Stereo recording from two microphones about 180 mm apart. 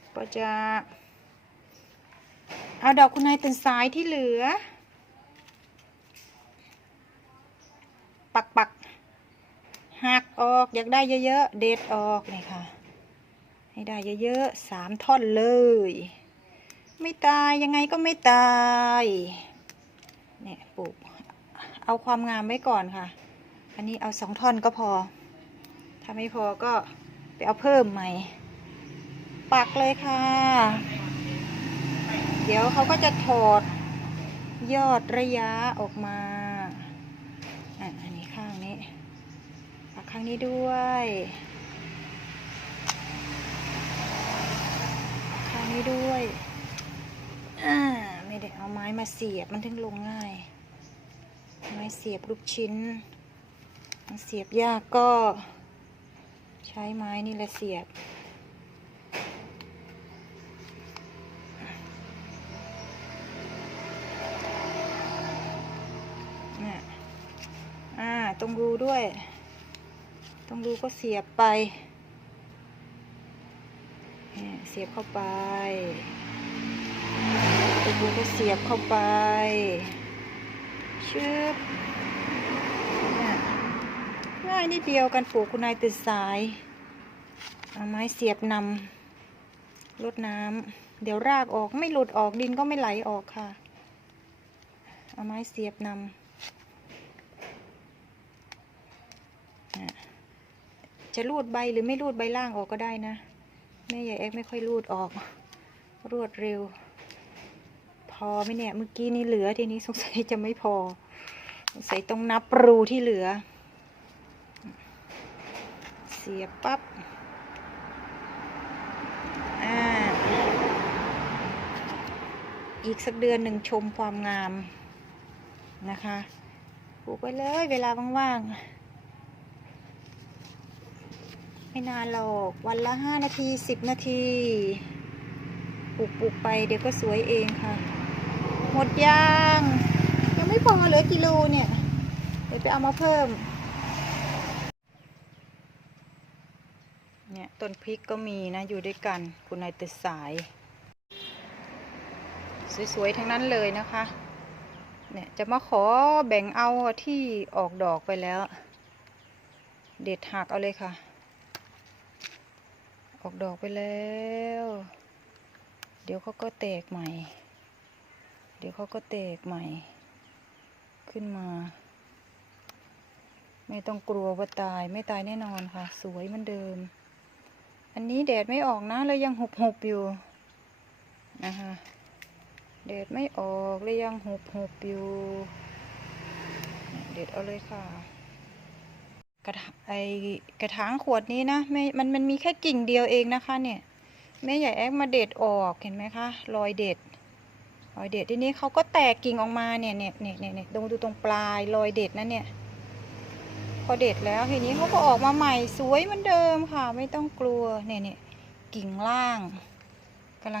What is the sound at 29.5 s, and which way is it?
Speech, 10° left (ahead or behind).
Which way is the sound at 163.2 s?
5° right (ahead or behind).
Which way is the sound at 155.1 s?
5° right (ahead or behind).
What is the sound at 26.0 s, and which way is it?
Speech, 5° left (ahead or behind).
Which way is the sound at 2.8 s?
25° left (ahead or behind).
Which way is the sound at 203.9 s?
Centre (ahead or behind).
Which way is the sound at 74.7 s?
5° left (ahead or behind).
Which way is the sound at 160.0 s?
5° right (ahead or behind).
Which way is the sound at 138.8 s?
Centre (ahead or behind).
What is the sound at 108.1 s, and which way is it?
Speech, 10° left (ahead or behind).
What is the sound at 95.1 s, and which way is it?
Speech, 10° left (ahead or behind).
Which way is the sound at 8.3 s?
10° left (ahead or behind).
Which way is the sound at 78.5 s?
5° left (ahead or behind).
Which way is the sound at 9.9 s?
10° left (ahead or behind).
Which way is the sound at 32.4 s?
10° left (ahead or behind).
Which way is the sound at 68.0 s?
5° left (ahead or behind).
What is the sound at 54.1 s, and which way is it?
A woman's voice, 10° left (ahead or behind).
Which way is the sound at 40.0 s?
10° left (ahead or behind).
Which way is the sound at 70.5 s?
10° left (ahead or behind).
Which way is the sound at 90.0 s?
10° left (ahead or behind).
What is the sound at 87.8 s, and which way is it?
Speech, 10° left (ahead or behind).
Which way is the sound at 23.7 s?
10° left (ahead or behind).